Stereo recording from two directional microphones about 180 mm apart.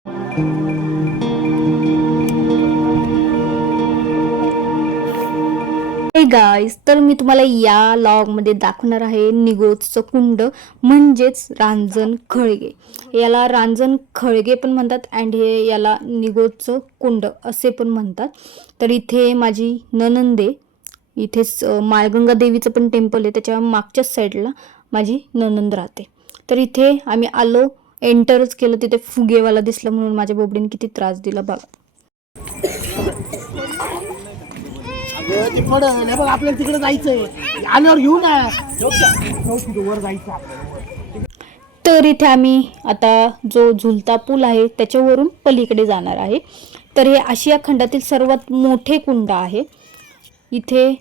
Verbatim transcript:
हे गाईज, तर मी तुम्हाला या लॉगमध्ये दाखवणार आहे निगोजचं कुंड म्हणजेच रांजण खळगे. याला रांजण खळगे पण म्हणतात अँड हे याला निगोजचं कुंड असे पण म्हणतात. तर इथे माझी नणंदे, इथेच माळगंगा देवीचं पण टेम्पल आहे, त्याच्या मागच्याच साईडला माझी नणंद राहते. तर इथे आम्ही आलो, एंटरच केलं, तिथे फुगेवाला दिसला म्हणून माझ्या बोबडीने किती त्रास दिला बघा. आपल्याला तिकडे जायचंय, आल्यावर घेऊ ना, वर जायचं. तर इथे आम्ही आता जो झुलता पूल आहे त्याच्यावरून पलीकडे जाणार आहे. तर हे आशिया खंडातील सर्वात मोठे कुंड आहे. इथे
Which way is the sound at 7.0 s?
45° right (ahead or behind).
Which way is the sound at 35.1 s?
15° left (ahead or behind).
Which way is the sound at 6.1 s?
60° right (ahead or behind).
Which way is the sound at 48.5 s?
30° right (ahead or behind).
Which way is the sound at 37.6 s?
20° left (ahead or behind).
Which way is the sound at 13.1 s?
40° right (ahead or behind).